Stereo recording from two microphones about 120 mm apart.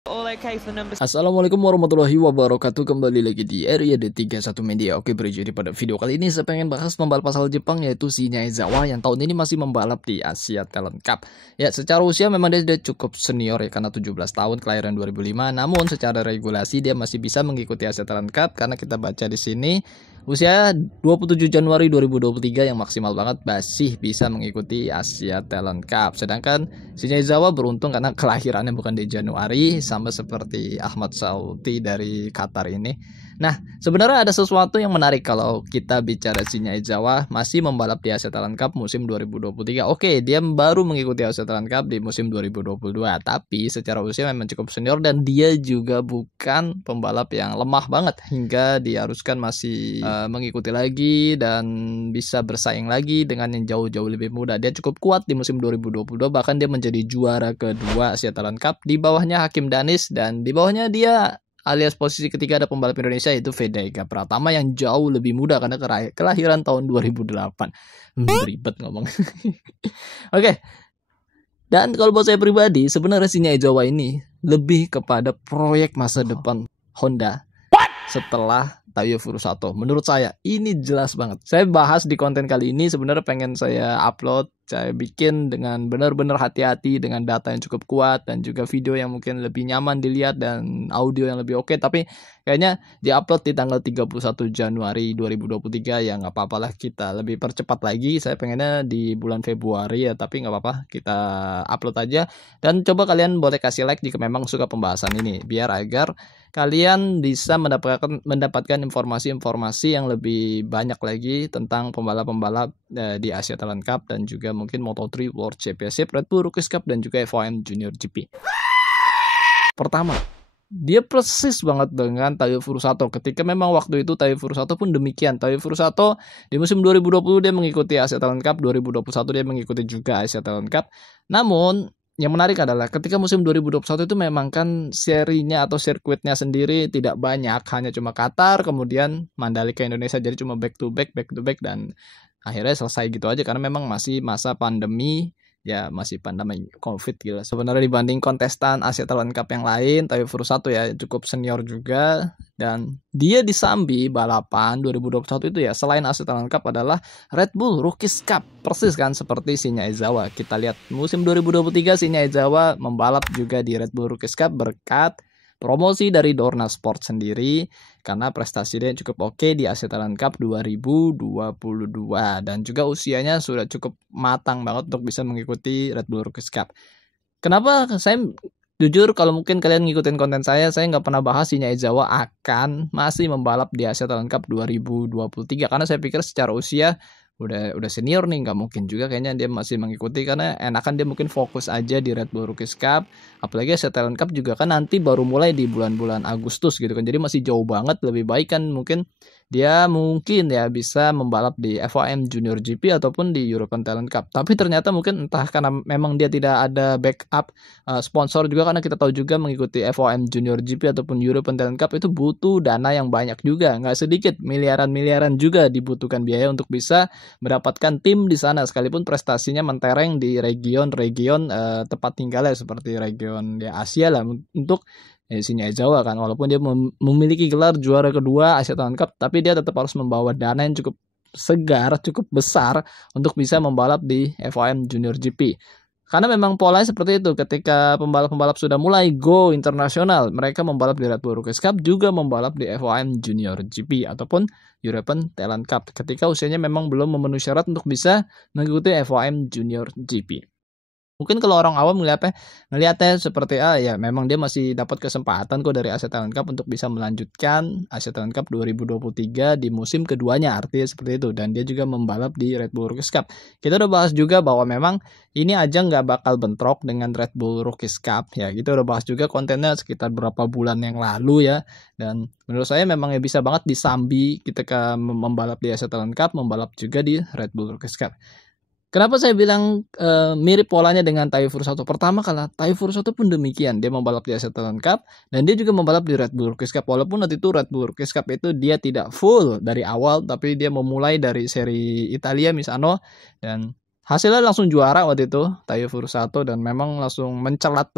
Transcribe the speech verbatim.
Assalamualaikum warahmatullahi wabarakatuh. Kembali lagi di Area D tiga puluh satu Media. Oke bro, jadi pada video kali ini saya pengen bahas pembalap asal Jepang yaitu Shinya Ezawa yang tahun ini masih membalap di Asia Talent Cup. Ya, secara usia memang dia sudah cukup senior ya, karena tujuh belas tahun, kelahiran dua ribu lima. Namun secara regulasi dia masih bisa mengikuti Asia Talent Cup karena kita baca di sini usia dua puluh tujuh Januari dua ribu dua puluh tiga yang maksimal banget masih bisa mengikuti Asia Talent Cup. Sedangkan Shinya Ezawa beruntung karena kelahirannya bukan di Januari, sama seperti Ahmad Sauti dari Qatar ini. Nah, sebenarnya ada sesuatu yang menarik kalau kita bicara Shinya Ezawa masih membalap di Asia Talent Cup musim dua ribu dua puluh tiga. Oke, dia baru mengikuti Asia Talent Cup di musim dua ribu dua puluh dua, tapi secara usia memang cukup senior dan dia juga bukan pembalap yang lemah banget hingga diharuskan masih uh, mengikuti lagi dan bisa bersaing lagi dengan yang jauh-jauh lebih muda. Dia cukup kuat di musim dua ribu dua puluh dua, bahkan dia menjadi juara kedua Asia Talent Cup. Di bawahnya Hakim Danis dan di bawahnya dia alias posisi ketiga ada pembalap Indonesia yaitu Vedega Pratama yang jauh lebih muda karena kelahiran tahun dua ribu delapan. Hmm, ribet ngomong. Oke. Okay. Dan kalau buat saya pribadi, sebenarnya Shinya Ezawa ini lebih kepada proyek masa depan Honda setelah Taiyo Furusato. Menurut saya ini jelas banget. Saya bahas di konten kali ini, sebenarnya pengen saya upload, saya bikin dengan benar-benar hati-hati dengan data yang cukup kuat dan juga video yang mungkin lebih nyaman dilihat dan audio yang lebih oke. Tapi kayaknya diupload di tanggal tiga puluh satu Januari dua ribu dua puluh tiga ya nggak apa-apa lah, kita lebih percepat lagi. Saya pengennya di bulan Februari ya, tapi nggak apa-apa, kita upload aja. Dan coba kalian boleh kasih like jika memang suka pembahasan ini, biar agar kalian bisa mendapatkan mendapatkan informasi-informasi yang lebih banyak lagi tentang pembalap-pembalap eh, di Asia Talent Cup dan juga mungkin Moto tiga World Championship, Red Bull Rookies Cup dan juga F O M Junior G P. Pertama, dia persis banget dengan Taiyo Furusato ketika memang waktu itu Taiyo Furusato pun demikian. Taiyo Furusato di musim dua ribu dua puluh dia mengikuti Asia Talent Cup, dua ribu dua puluh satu dia mengikuti juga Asia Talent Cup. Namun yang menarik adalah ketika musim dua ribu dua puluh satu itu memang kan serinya atau sirkuitnya sendiri tidak banyak, hanya cuma Qatar, kemudian Mandalika Indonesia, jadi cuma back to back, back to back dan akhirnya selesai gitu aja karena memang masih masa pandemi. Ya masih pandemi COVID gitu. Sebenarnya dibanding kontestan Asia Talent Cup yang lain, Taiyo Furusato ya cukup senior juga. Dan dia di Sambi balapan dua ribu dua puluh satu itu ya selain Asia Talent Cup adalah Red Bull Rookies Cup. Persis kan seperti Shinya Ezawa. Kita lihat musim dua ribu dua puluh tiga Shinya Ezawa membalap juga di Red Bull Rookies Cup berkat promosi dari Dorna Sport sendiri karena prestasi dia cukup oke di Asia Talent Cup dua ribu dua puluh dua dan juga usianya sudah cukup matang banget untuk bisa mengikuti Red Bull Rookies Cup. Kenapa saya jujur kalau mungkin kalian ngikutin konten saya, saya nggak pernah bahas Shinya Ezawa akan masih membalap di Asia Talent Cup dua ribu dua puluh tiga karena saya pikir secara usia udah udah senior nih, nggak mungkin juga kayaknya dia masih mengikuti karena enakan dia mungkin fokus aja di Red Bull Rookies Cup. Apalagi Asia Talent Cup juga kan nanti baru mulai di bulan-bulan Agustus gitu kan, jadi masih jauh banget. Lebih baik kan mungkin dia mungkin ya bisa membalap di F O M Junior G P ataupun di European Talent Cup. Tapi ternyata mungkin entah karena memang dia tidak ada backup uh, sponsor juga, karena kita tahu juga mengikuti F O M Junior G P ataupun European Talent Cup itu butuh dana yang banyak juga, nggak sedikit, miliaran-miliaran juga dibutuhkan biaya untuk bisa mendapatkan tim di sana sekalipun prestasinya mentereng di region-region uh, tempat tinggalnya seperti region ya Asia lah untuk ya, Shinya Ezawa kan, walaupun dia mem memiliki gelar juara kedua Asia Talent Cup, tapi dia tetap harus membawa dana yang cukup segar, cukup besar untuk bisa membalap di F O M Junior G P. Karena memang polanya seperti itu, ketika pembalap-pembalap sudah mulai go internasional, mereka membalap di Red Bull Rookies Cup, juga membalap di F O M Junior G P ataupun European Talent Cup ketika usianya memang belum memenuhi syarat untuk bisa mengikuti F O M Junior G P. Mungkin kalau orang awam melihatnya, melihatnya seperti ah ya memang dia masih dapat kesempatan kok dari Asia Talent Cup untuk bisa melanjutkan Asia Talent Cup dua ribu dua puluh tiga di musim keduanya, artinya seperti itu. Dan dia juga membalap di Red Bull Rookies Cup. Kita udah bahas juga bahwa memang ini aja nggak bakal bentrok dengan Red Bull Rookies Cup ya. Kita udah bahas juga kontennya sekitar berapa bulan yang lalu ya. Dan menurut saya memang ya bisa banget disambi ketika membalap di Asia Talent Cup, membalap juga di Red Bull Rookies Cup. Kenapa saya bilang e, mirip polanya dengan Taiyo Furusato? Pertama, karena Taiyo Furusato pun demikian. Dia membalap di Asia Talent Cup dan dia juga membalap di Red Bull Rookies Cup. Walaupun nanti itu Red Bull Rookies Cup itu dia tidak full dari awal, tapi dia memulai dari seri Italia Misano dan hasilnya langsung juara waktu itu Taiyo Furusato dan memang langsung mencelat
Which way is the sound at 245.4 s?
45° left (ahead or behind).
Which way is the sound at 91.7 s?
30° left (ahead or behind).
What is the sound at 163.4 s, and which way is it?
Speech, 40° left (ahead or behind).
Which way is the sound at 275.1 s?
40° left (ahead or behind).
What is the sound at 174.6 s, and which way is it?
Speech, 35° left (ahead or behind).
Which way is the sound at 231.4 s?
55° left (ahead or behind).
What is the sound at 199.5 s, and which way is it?
Speech, 35° left (ahead or behind).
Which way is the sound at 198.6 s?
25° left (ahead or behind).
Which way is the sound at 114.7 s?
35° left (ahead or behind).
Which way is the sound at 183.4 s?
35° left (ahead or behind).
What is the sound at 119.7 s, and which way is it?
Speech, 35° left (ahead or behind).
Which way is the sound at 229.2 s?
35° left (ahead or behind).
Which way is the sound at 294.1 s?
35° left (ahead or behind).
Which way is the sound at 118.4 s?
Centre (ahead or behind).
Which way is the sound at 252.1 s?
40° left (ahead or behind).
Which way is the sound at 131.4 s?
35° left (ahead or behind).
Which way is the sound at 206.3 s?
40° left (ahead or behind).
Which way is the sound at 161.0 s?
35° left (ahead or behind).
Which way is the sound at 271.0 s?
50° left (ahead or behind).